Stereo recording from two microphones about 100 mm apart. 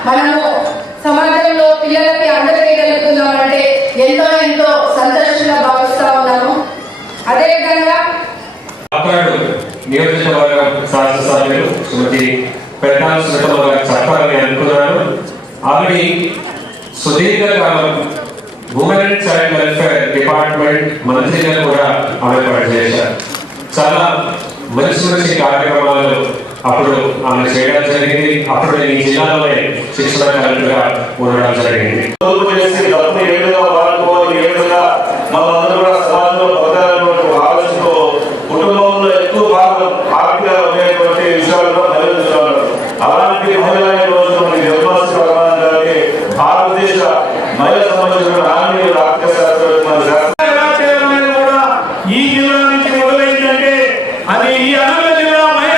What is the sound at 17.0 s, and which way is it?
A man's voice, centre (ahead or behind).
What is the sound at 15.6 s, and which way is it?
A man's voice, centre (ahead or behind).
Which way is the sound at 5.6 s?
Centre (ahead or behind).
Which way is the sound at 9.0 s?
Centre (ahead or behind).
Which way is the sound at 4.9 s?
15° left (ahead or behind).